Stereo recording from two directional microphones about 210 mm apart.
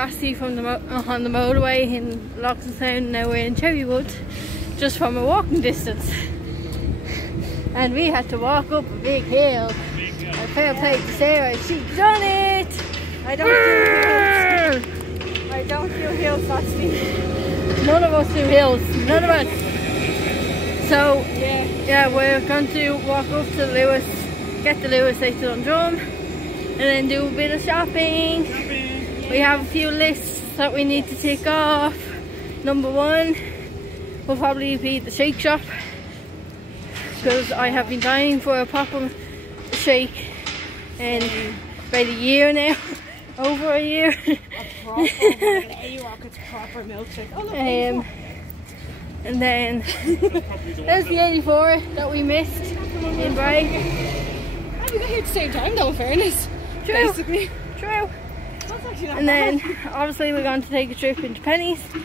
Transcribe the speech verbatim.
Actually from the mo on the motorway in Loxton, now we're in Cherrywood, just from a walking distance. And we had to walk up a big hill. And fair play to Sarah, she done it! I don't do hills. I don't do hills, actually. None of us do hills. None of us. So yeah, yeah, we're going to walk up to Lewis, get the Lewis H to Dundrum, and then do a bit of shopping. shopping. We have a few lists that we need to tick off. Number one will probably be the shake shop, because I have been dying for a proper shake in about a year now. Over a year. A proper A-Rocket's proper milkshake. Oh, look, um, and then there's the eighty-four that we missed in Bray. Oh, we got here at the same time though, in fairness. True. Basically. True. And then obviously we're going to take a trip into Penny's.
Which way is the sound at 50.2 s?
30° left (ahead or behind).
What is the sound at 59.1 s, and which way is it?
Speech, 10° left (ahead or behind).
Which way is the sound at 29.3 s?
5° left (ahead or behind).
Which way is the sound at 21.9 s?
5° left (ahead or behind).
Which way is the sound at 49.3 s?
10° left (ahead or behind).